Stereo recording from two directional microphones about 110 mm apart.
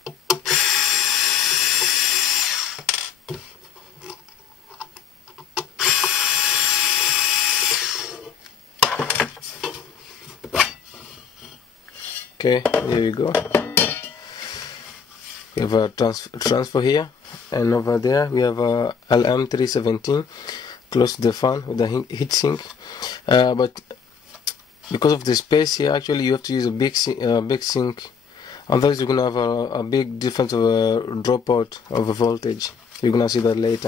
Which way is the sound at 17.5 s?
30° left (ahead or behind).